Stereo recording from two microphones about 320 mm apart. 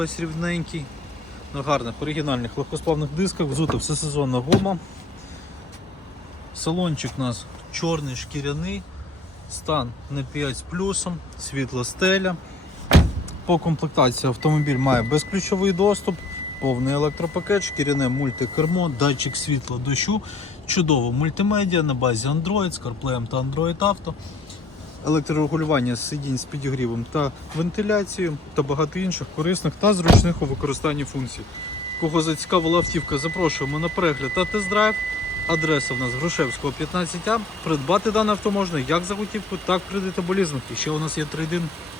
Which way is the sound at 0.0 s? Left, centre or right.
Centre.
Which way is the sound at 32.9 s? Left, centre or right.
Centre.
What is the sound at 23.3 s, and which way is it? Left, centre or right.
Speech, centre.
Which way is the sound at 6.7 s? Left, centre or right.
Centre.